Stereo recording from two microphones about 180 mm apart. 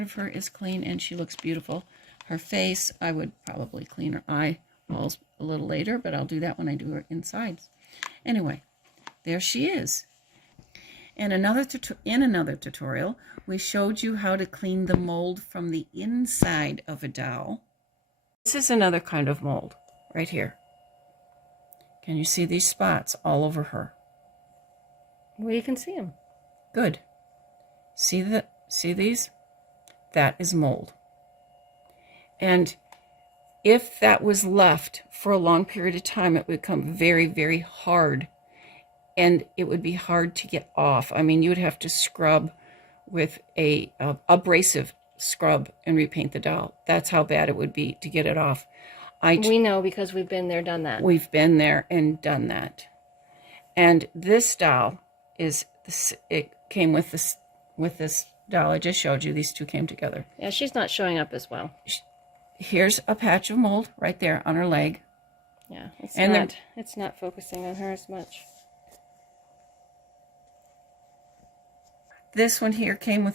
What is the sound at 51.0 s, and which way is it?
Speech, 70° right (ahead or behind).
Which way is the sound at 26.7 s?
70° right (ahead or behind).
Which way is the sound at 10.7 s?
75° right (ahead or behind).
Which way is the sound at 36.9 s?
65° right (ahead or behind).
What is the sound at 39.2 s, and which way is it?
Speech, 70° right (ahead or behind).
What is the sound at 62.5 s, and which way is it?
Speech, 75° right (ahead or behind).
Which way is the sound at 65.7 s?
10° right (ahead or behind).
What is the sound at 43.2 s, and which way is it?
Speech, 85° right.